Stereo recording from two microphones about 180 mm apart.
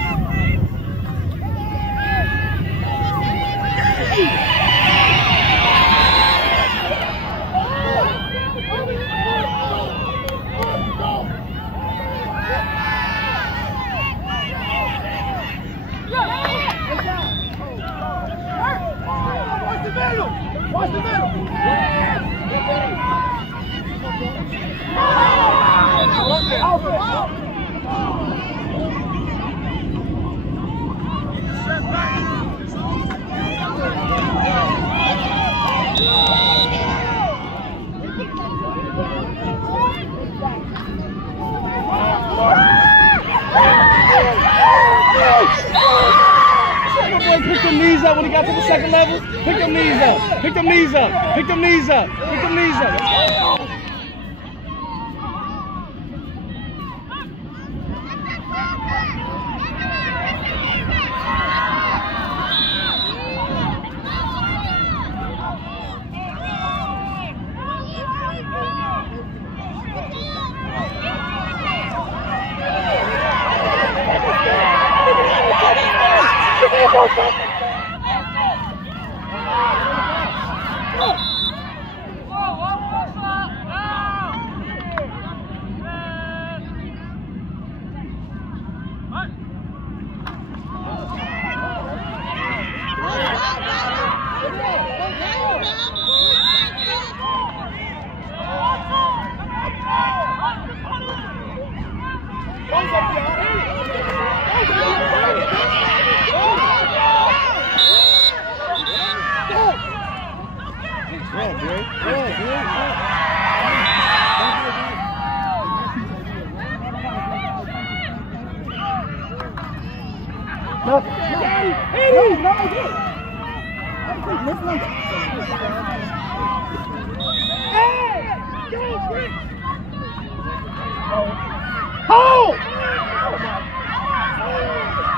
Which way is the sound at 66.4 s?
35° right (ahead or behind).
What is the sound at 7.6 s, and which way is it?
Vehicle, 35° left (ahead or behind).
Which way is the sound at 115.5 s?
15° right (ahead or behind).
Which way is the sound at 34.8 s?
35° left (ahead or behind).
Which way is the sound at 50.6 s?
35° left (ahead or behind).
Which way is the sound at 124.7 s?
35° right (ahead or behind).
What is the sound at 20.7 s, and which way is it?
Hubbub, 25° left (ahead or behind).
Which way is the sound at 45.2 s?
30° left (ahead or behind).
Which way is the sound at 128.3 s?
55° left (ahead or behind).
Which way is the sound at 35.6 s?
40° left (ahead or behind).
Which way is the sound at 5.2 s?
30° right (ahead or behind).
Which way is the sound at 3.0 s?
40° left (ahead or behind).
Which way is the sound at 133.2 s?
10° right (ahead or behind).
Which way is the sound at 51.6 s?
60° left (ahead or behind).